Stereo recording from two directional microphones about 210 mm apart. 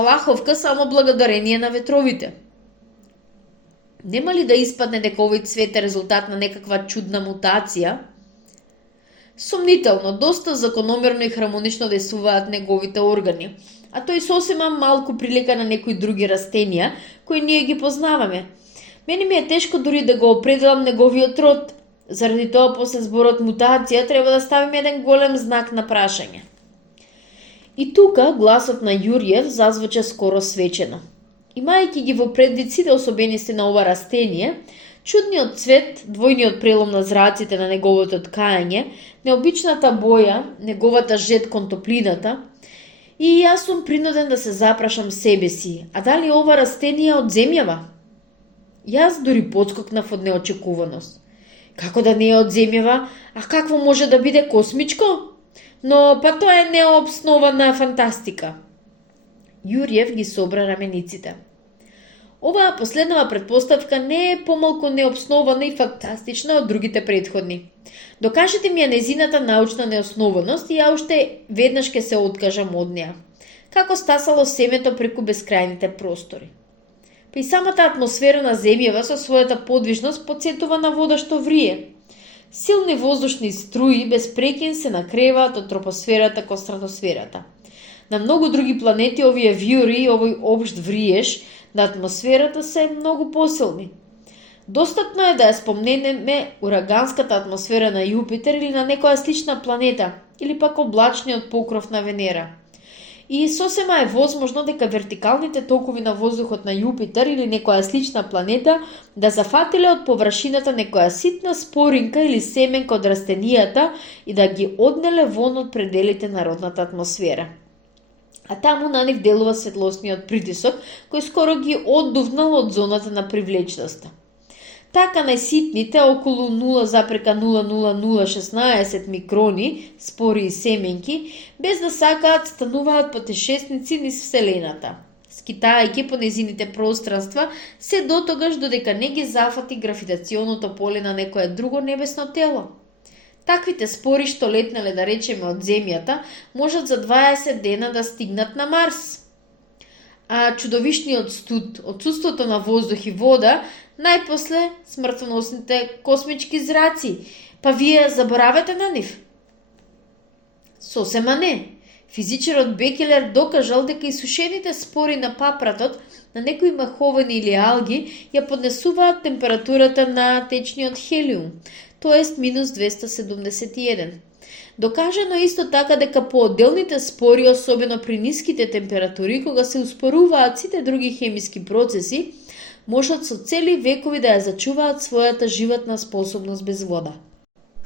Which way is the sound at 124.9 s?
35° left (ahead or behind).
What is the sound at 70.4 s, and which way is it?
A woman's voice, 35° left (ahead or behind).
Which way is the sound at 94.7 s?
35° left (ahead or behind).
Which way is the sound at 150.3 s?
40° left (ahead or behind).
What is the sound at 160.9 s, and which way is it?
A woman's voice, 40° left (ahead or behind).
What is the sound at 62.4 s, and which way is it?
A woman's voice, 35° left (ahead or behind).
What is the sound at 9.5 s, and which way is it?
A woman's voice, 40° left (ahead or behind).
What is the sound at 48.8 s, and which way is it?
A woman's voice, 35° left (ahead or behind).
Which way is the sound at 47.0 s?
35° left (ahead or behind).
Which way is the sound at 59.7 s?
35° left (ahead or behind).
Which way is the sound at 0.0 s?
40° left (ahead or behind).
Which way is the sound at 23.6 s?
35° left (ahead or behind).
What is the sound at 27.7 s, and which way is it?
A woman's voice, 35° left (ahead or behind).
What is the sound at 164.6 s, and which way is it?
Speech, 40° left (ahead or behind).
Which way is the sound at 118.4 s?
35° left (ahead or behind).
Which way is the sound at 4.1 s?
40° left (ahead or behind).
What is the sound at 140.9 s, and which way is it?
A woman's voice, 40° left (ahead or behind).